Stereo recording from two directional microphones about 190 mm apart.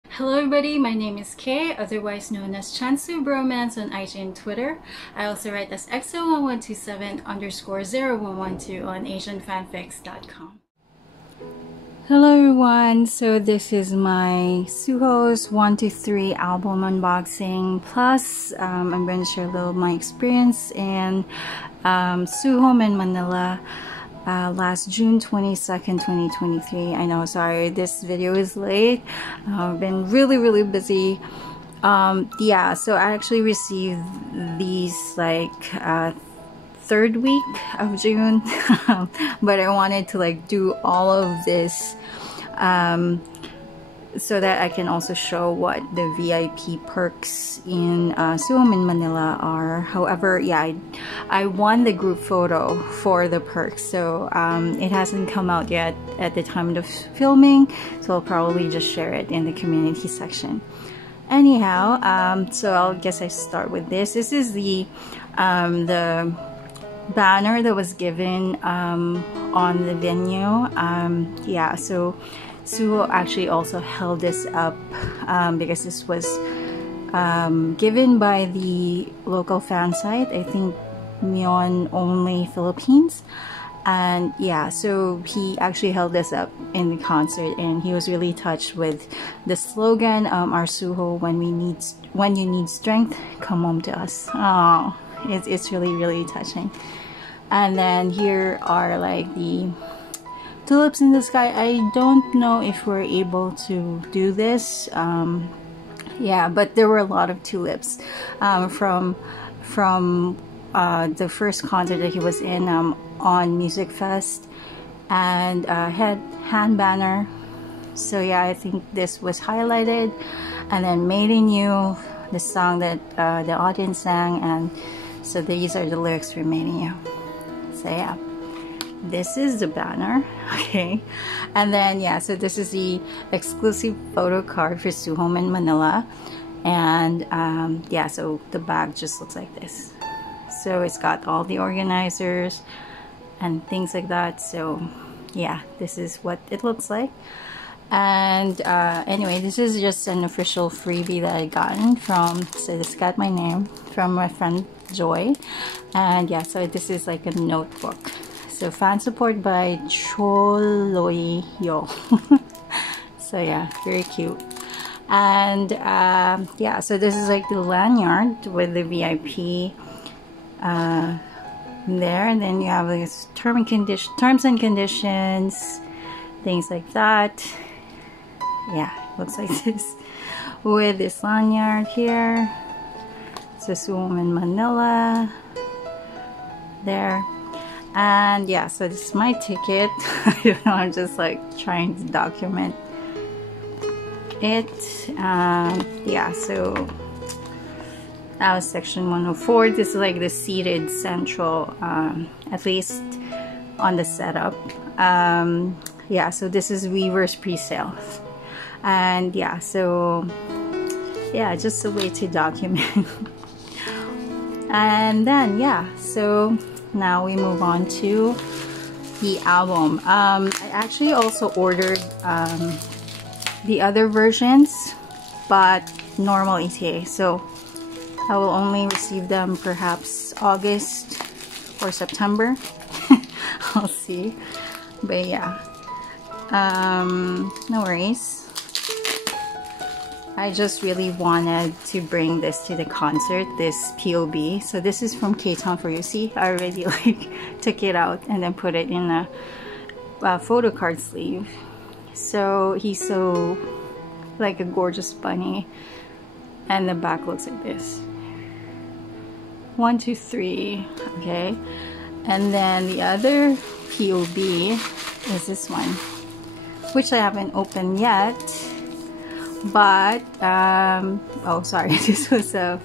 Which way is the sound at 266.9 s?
15° left (ahead or behind).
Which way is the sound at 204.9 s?
15° left (ahead or behind).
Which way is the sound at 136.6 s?
20° left (ahead or behind).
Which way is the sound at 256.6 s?
10° left (ahead or behind).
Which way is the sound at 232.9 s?
15° left (ahead or behind).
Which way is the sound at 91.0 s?
15° left (ahead or behind).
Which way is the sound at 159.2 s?
20° left (ahead or behind).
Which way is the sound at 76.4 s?
15° left (ahead or behind).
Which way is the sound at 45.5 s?
10° left (ahead or behind).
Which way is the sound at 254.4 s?
10° left (ahead or behind).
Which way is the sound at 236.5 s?
20° left (ahead or behind).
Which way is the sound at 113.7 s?
15° left (ahead or behind).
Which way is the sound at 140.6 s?
10° left (ahead or behind).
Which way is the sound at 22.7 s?
Centre (ahead or behind).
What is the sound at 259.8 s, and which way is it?
Speech, 10° left (ahead or behind).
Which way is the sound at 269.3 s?
15° left (ahead or behind).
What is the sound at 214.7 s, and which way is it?
Speech, 15° left (ahead or behind).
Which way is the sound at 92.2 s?
15° left (ahead or behind).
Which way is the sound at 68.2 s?
10° left (ahead or behind).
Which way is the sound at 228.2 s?
10° left (ahead or behind).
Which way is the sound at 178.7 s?
15° left (ahead or behind).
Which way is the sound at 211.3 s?
15° left (ahead or behind).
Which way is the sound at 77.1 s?
15° left (ahead or behind).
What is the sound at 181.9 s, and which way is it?
Speech, 15° left (ahead or behind).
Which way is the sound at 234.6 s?
15° left (ahead or behind).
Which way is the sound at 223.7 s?
15° left (ahead or behind).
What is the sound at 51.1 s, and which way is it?
Speech, 5° left (ahead or behind).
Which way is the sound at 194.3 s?
10° left (ahead or behind).